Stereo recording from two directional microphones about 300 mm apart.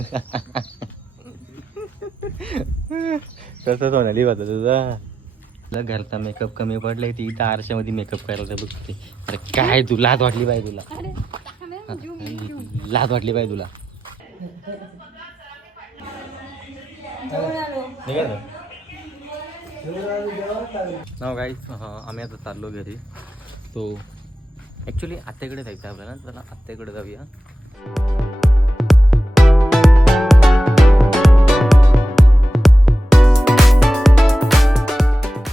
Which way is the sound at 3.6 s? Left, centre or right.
Right.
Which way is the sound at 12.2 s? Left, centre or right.
Centre.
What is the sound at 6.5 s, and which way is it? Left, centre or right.
Speech, right.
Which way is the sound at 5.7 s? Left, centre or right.
Centre.